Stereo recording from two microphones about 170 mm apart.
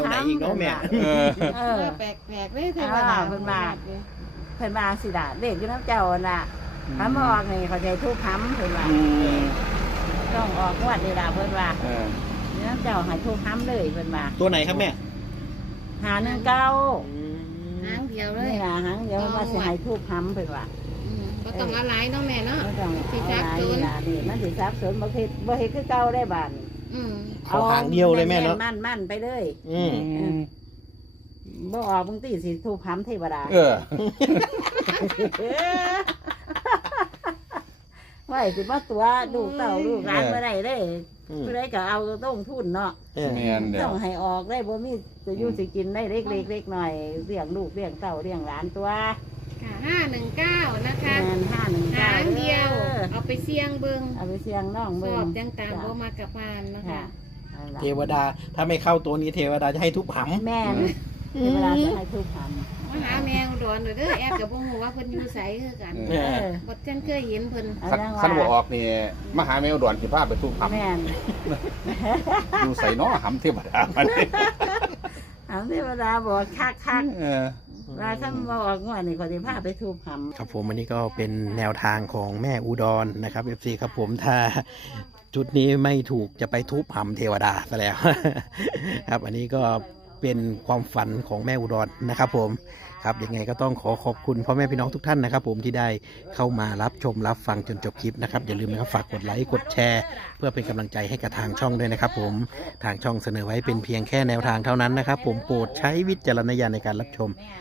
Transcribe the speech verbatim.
ไหนอีกเนาะแม่เออเออแปลกๆเลยเทวดาเพิ่นมาเพิ่นมาสิล่ะเด็กอยู่น้ำเจ้าน่ะหำออกนี่เขาใจทุกหำเพิ่นว่าต้องออกงวดนี่ล่ะเพิ่นว่าเออน้ำเจ้าให้ทุกหำเลยเพิ่นว่าตัวไหนครับแม่หาหนึ่งเก้าหางเดียวเลยนี่ล่ะหางเดียวว่าสิให้ทุกหำเพิ่นว่าก็ต้องอะไรเนาะแม่เนาะสิซับซ้อนนี่มันสิซับซ้อนบ่เฮ็ดบ่เฮ็ดคือเก่าได้บาดเอาหางเดียวเลยแม่เนาะมั่นมั่นไปเลยอืมบ่ออกบางทีสิทูพัมเทวดาเออไว้สิมาตัวลูกเต่าลูกร้านเมื่อไรได้เมื่อไรก็เอาต้องทุนเนาะต้องให้ออกได้บ่มีจะอยู่สิกินได้เล็กเล็กเล็กหน่อยเลี้ยงลูกเลี้ยงเต่าเลี้ยงร้านตัวค่ะห้าหนึ่งเก้านะคะห้าหนึ่งเก้าหางเดียวเอาไปเสี่ยงเบิ้งเอาไปเสี่ยงน้องเบิ้งสอบยังตามบ่มากับพานนะคะเทวดาถ้าไม่เข้าตัวนี้เทวดาจะให้ทุบหำแม่เทวดาจะให้ทุบหำมาหาแมวดอนเด้อแอบกับบ่ฮู้ว่าเพิ่นอยู่ไสคือกันบ่จันเคยเห็นเพิ่นคันบ่ออกนี่มาหาแมวดอนสิพาไปทุบหำแม่นอยู่ไสเนาะหำเทวดามันหำเทวดาบ่คักๆเออว่าถ้าบ่ออกงวดนี่ก็สิพาไปทุบหำครับผมอันนี้ก็เป็นแนวทางของแม่อุดรนะครับ เอฟ ซี ครับผมถ้าจุดนี้ไม่ถูกจะไปทุบหำเทวดาซะแล้วครับอันนี้ก็เป็นความฝันของแม่อุดรนะครับผมครับยังไงก็ต้องขอขอบคุณพ่อแม่พี่น้องทุกท่านนะครับผมที่ได้เข้ามารับชมรับฟังจนจบคลิปนะครับอย่าลืมนะครับฝากกดไลค์กดแชร์เพื่อเป็นกำลังใจให้กับทางช่องด้วยนะครับผมทางช่องเสนอไว้เป็นเพียงแค่แนวทางเท่านั้นนะครับผมโปรดใช้วิจารณญาณในการรับชม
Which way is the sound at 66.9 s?
55° right (ahead or behind).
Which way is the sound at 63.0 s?
55° right (ahead or behind).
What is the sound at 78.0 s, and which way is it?
A woman's voice, 15° left (ahead or behind).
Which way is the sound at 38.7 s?
15° left (ahead or behind).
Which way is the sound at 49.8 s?
60° right (ahead or behind).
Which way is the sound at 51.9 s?
55° right (ahead or behind).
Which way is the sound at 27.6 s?
30° left (ahead or behind).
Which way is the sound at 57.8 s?
30° left (ahead or behind).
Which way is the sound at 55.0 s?
55° right (ahead or behind).